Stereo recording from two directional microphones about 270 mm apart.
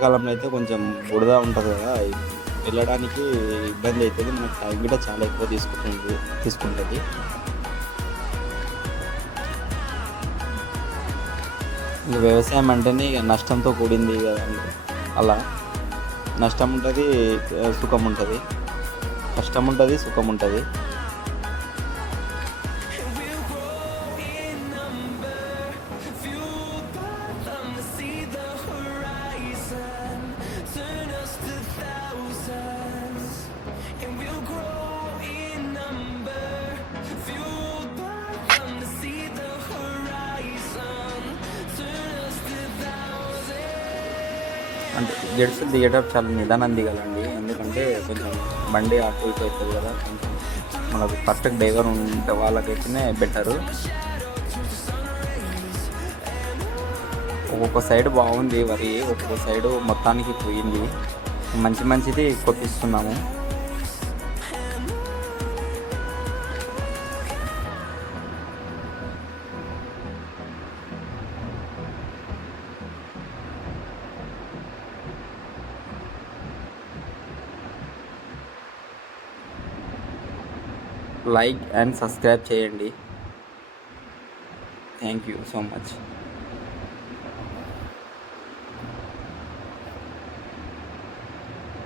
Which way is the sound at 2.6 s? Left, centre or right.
Right.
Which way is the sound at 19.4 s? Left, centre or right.
Right.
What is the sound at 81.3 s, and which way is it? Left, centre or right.
Speech, centre.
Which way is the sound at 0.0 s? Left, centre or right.
Right.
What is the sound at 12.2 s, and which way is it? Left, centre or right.
Speech, right.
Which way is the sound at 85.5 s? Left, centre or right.
Centre.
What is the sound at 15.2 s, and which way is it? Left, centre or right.
Speech, right.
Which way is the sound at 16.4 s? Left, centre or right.
Right.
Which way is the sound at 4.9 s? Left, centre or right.
Right.